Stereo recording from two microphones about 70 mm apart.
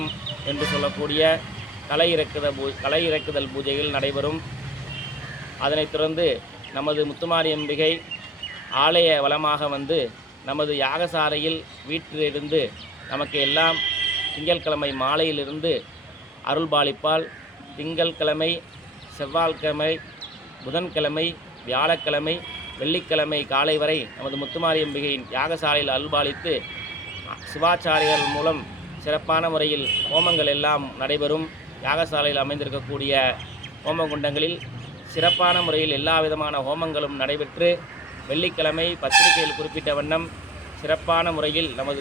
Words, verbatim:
என்று சொல்லக்கூடிய களை இறக்குதல் பூ களை இறக்குதல் பூஜைகள் நடைபெறும். அதனைத் தொடர்ந்து நமது முத்துமாரி அம்பிகை ஆலய வளமாக வந்து நமது யாகசாலையில் வீட்டிலிருந்து நமக்கு எல்லாம் திங்கட்கிழமை மாலையிலிருந்து அருள்பாலிப்பால். திங்கட்கிழமை, செவ்வாய்க்கிழமை, புதன்கிழமை, வியாழக்கிழமை, வெள்ளிக்கிழமை காலை வரை நமது முத்துமாரி அம்பிகையின் யாகசாலையில் அருள்பாலித்து சிவாச்சாரியர்கள் மூலம் சிறப்பான முறையில் ஹோமங்கள் எல்லாம் நடைபெறும். யாகசாலையில் அமைந்திருக்கக்கூடிய ஹோமகுண்டங்களில் சிறப்பான முறையில் எல்லா விதமான ஹோமங்களும் நடைபெற்று வெள்ளிக்கிழமை பத்திரிகையில் குறிப்பிட்ட வண்ணம் சிறப்பான முறையில் நமது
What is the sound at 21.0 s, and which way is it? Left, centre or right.
A man's voice, left.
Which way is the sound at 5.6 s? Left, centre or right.
Left.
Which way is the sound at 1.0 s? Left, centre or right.
Left.